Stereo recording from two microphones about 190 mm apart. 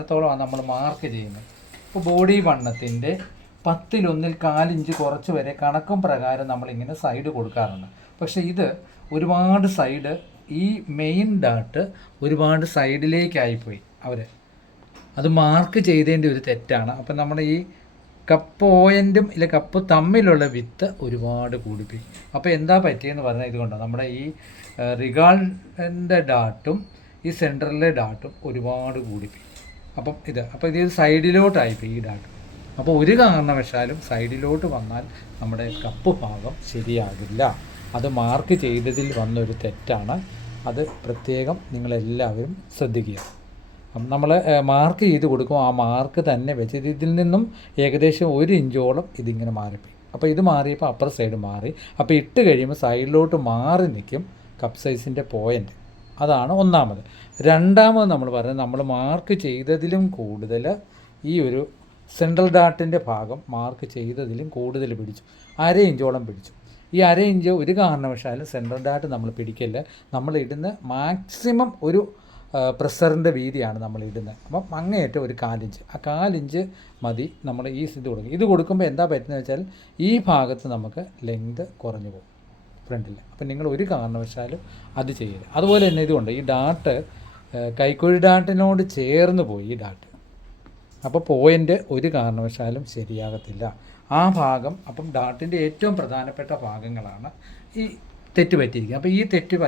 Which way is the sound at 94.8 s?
40° left (ahead or behind).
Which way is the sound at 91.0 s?
25° left (ahead or behind).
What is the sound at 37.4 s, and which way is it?
Speech, 20° left (ahead or behind).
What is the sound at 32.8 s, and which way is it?
Speech, 60° left (ahead or behind).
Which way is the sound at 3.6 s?
45° left (ahead or behind).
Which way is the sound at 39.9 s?
25° left (ahead or behind).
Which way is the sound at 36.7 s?
30° left (ahead or behind).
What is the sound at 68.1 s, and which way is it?
Speech, 10° left (ahead or behind).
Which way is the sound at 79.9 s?
25° left (ahead or behind).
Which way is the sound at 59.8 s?
15° left (ahead or behind).